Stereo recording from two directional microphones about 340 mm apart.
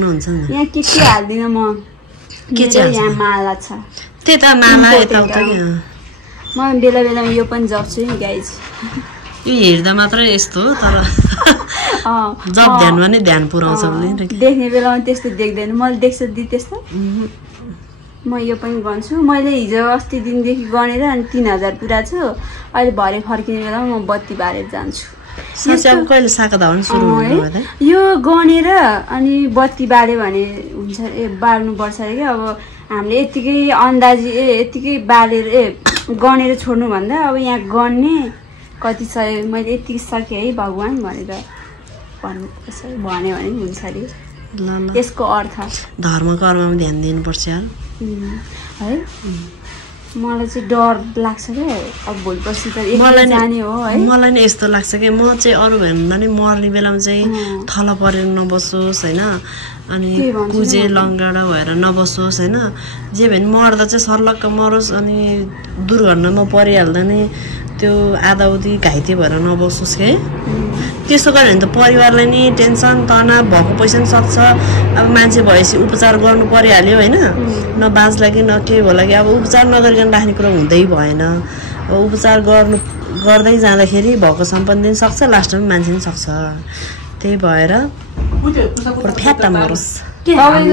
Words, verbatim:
हुन्छ नि यहाँ के के हाल्दिन म के चाहिँ यहाँ माला छ त्यही त माला यता उता के म बेला बेलामा यो पनि जप्छु नि गाइज यो हेर्दा मात्र यस्तो तर जब ध्यानमा नै ध्यान पुराउँछ भने देख्ने बेलामा त्यस्तो देख्दैन मैले देख्छ दि त्यस्तो म यो पनि गर्छु मैले हिजो अस्ति दिनदेखि गनेर अनि तीन हजार पुरा छु अहिले भरे फर्किने बेलामा म बत्ती बारेर जान्छु सच्याउ कहिले साका धाउन सुरु हुन्छ यो गनेर अनि बत्ती बारे भने हुन्छ ए बार्नु पर्छ के अब हामीले यतिकै अन्दाजी ए यतिकै बालेर ए गनेर छोड्नु भन्दा अब यहाँ गन्ने कति छ मैले यति सके है भगवान भनेर भन्नु पर्छ भन्यो भने हुन्छ अरे ल ल यसको अर्थ धर्म कर्ममा ध्यान दिनुपर्छ यार है मलाई चाहिँ डर लाग्छ के अब भोलिपर्सि त एकले जाने हो है मलाई नि यस्तो लाग्छ के म चाहिँ अरु भन्दा नि मर्ने बेलामा चाहिँ थल परेर नबसोस् हैन अनि कुजे लङ्गडा भएर नबसोस् हैन जे भए मर्दा चाहिँ सर्लक्क मरोस् अनि दुर्घटनामा परिहाल्दा नि त्यो आधाउधी घाइते भएर नबसोस् के त्यसो गर्यो भने त परिवारलाई नि टेन्सन तनाव भएको पैसा नि सक्छ अब मान्छे भएपछि उपचार गर्नु परिहाल्यो हैन न बाँच्ला कि न के होला कि अब उपचार नगरिकन राख्ने कुरा हुँदै भएन अब उपचार गर्नु गर्दै जाँदाखेरि भएको सम्पत्ति नि सक्छ लास्टमा मान्छे नि सक्छ त्यही भएर फ्याट्टा मरोस्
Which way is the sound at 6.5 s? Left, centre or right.
Centre.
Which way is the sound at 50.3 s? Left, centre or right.
Centre.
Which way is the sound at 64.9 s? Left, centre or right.
Centre.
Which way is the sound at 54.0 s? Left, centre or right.
Right.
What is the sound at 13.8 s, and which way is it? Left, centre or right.
Speech, right.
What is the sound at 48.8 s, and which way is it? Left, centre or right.
A woman's voice, centre.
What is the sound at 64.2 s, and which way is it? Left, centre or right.
Speech, right.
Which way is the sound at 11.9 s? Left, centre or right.
Centre.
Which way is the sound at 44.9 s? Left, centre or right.
Centre.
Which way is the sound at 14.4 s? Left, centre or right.
Centre.